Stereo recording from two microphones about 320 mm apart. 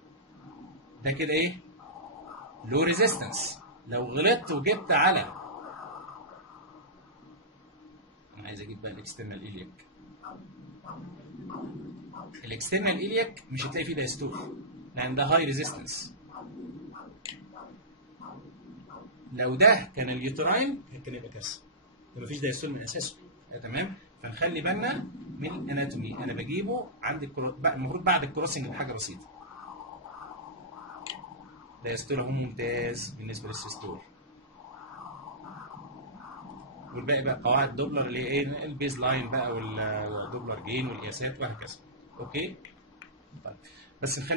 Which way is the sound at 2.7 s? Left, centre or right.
Right.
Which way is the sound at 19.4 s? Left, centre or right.
Right.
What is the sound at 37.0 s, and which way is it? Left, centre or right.
A man's voice, right.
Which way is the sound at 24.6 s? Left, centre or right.
Right.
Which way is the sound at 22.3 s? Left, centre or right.
Right.